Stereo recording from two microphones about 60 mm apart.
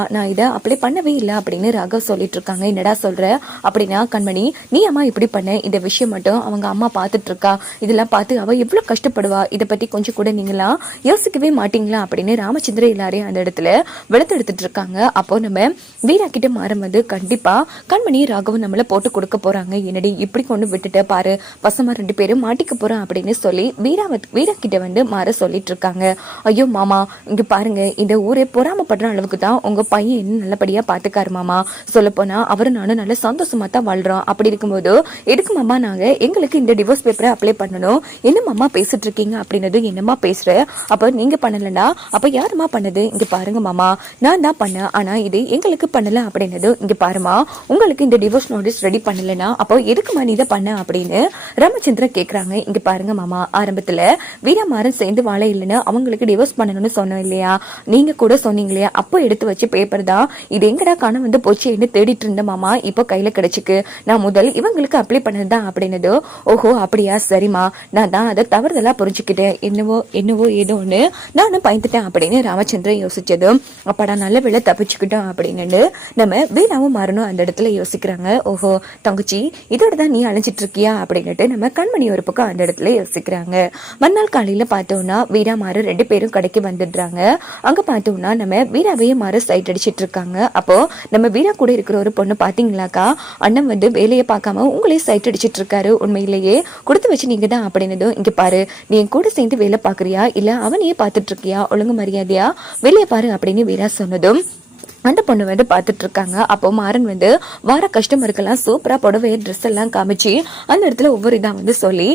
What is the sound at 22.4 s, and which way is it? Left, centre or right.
A woman's voice, centre.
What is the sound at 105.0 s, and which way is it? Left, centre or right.
Speech, right.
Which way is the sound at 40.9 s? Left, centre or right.
Right.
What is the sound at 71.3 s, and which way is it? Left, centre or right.
A woman's voice, right.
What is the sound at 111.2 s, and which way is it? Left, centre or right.
A woman's voice, right.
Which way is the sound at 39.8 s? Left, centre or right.
Right.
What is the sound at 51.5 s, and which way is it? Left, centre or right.
A woman's voice, right.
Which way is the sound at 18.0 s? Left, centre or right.
Right.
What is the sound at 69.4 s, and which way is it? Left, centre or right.
A woman's voice, right.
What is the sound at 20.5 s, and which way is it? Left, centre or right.
A woman's voice, right.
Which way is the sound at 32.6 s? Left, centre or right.
Centre.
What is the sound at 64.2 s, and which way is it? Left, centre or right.
A woman's voice, right.